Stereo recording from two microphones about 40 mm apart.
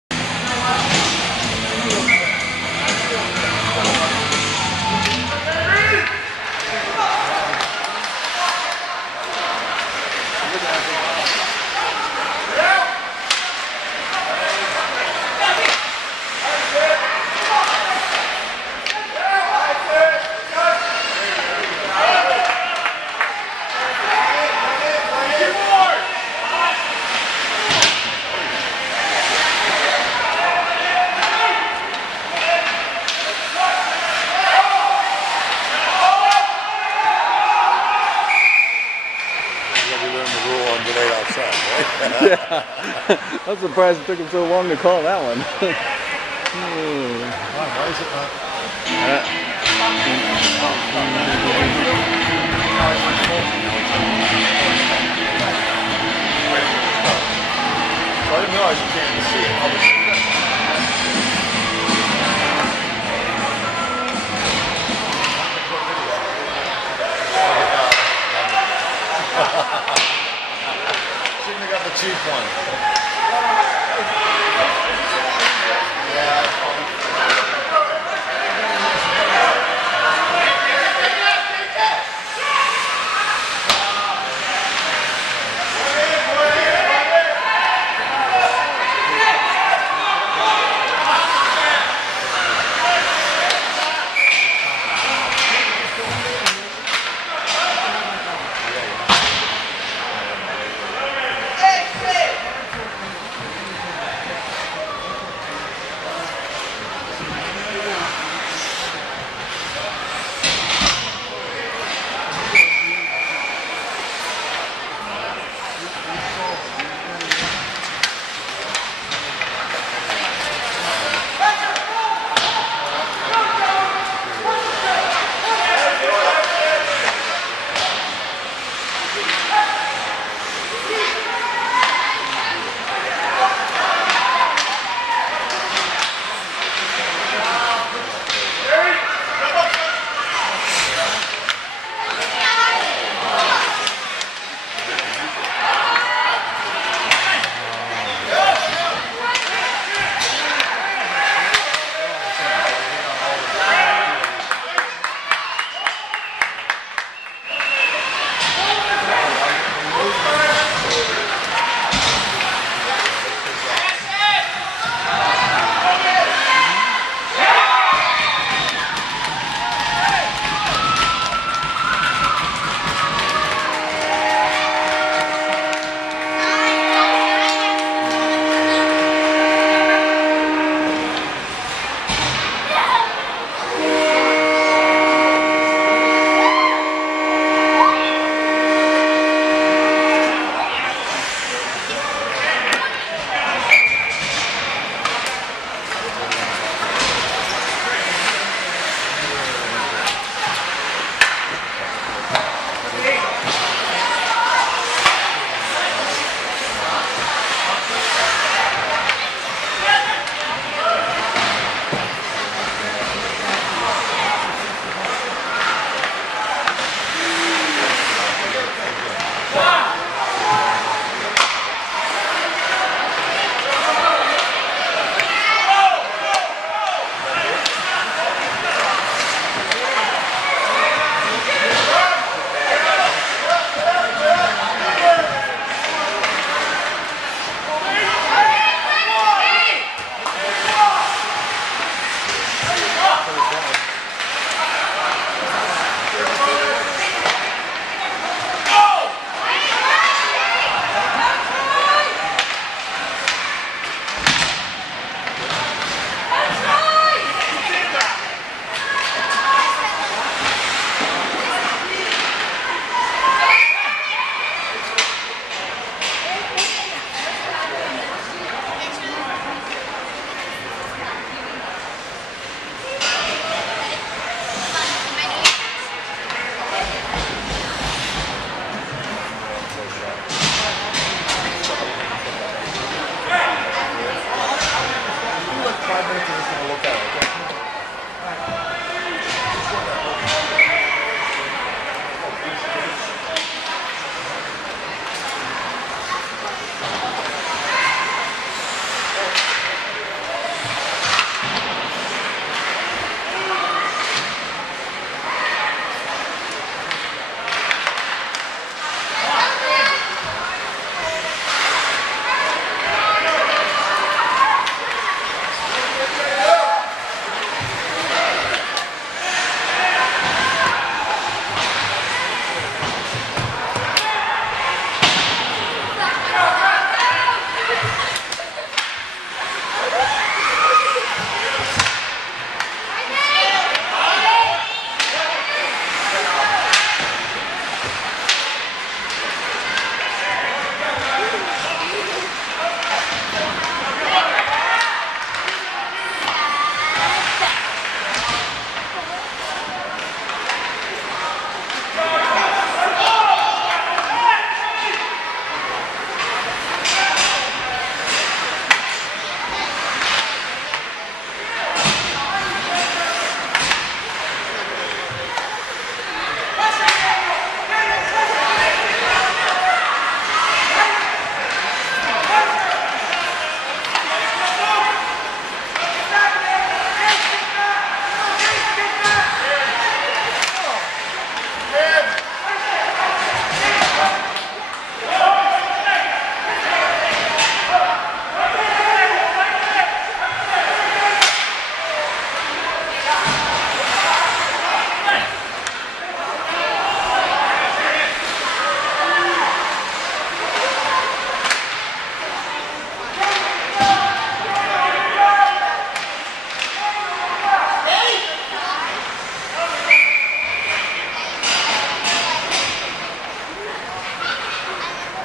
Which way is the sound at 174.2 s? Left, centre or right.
Centre.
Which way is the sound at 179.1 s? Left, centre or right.
Centre.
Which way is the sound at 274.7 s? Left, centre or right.
Centre.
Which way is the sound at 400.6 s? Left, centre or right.
Centre.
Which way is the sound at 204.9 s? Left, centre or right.
Centre.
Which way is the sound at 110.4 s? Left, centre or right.
Right.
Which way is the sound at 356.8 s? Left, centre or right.
Centre.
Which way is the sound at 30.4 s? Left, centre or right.
Centre.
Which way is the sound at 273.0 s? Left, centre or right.
Centre.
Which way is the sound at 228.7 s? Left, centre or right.
Centre.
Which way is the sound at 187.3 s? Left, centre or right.
Right.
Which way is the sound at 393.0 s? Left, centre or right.
Right.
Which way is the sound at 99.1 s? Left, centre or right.
Centre.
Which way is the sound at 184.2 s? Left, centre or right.
Right.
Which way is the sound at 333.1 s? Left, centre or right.
Centre.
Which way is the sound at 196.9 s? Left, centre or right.
Centre.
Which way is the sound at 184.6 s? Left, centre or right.
Centre.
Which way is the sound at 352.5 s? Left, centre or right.
Centre.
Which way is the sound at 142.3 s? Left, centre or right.
Centre.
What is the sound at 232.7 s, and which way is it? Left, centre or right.
Vehicle, centre.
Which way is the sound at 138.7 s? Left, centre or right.
Right.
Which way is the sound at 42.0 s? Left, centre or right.
Left.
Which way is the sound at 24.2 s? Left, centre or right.
Centre.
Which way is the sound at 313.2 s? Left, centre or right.
Centre.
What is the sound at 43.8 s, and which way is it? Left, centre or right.
Speech, left.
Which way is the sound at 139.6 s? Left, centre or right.
Centre.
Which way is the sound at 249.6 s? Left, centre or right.
Centre.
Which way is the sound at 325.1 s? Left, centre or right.
Centre.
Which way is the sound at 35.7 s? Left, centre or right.
Centre.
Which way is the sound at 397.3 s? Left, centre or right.
Centre.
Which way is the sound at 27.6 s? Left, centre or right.
Centre.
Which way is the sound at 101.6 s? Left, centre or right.
Centre.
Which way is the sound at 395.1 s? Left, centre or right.
Centre.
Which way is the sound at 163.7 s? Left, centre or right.
Centre.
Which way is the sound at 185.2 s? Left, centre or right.
Right.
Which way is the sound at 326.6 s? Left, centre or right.
Centre.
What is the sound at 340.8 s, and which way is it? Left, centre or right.
Basketball bounce, centre.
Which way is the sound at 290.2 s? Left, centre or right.
Centre.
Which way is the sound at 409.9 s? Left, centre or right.
Centre.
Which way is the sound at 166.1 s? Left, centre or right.
Centre.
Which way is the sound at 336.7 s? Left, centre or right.
Centre.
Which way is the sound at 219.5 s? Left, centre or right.
Left.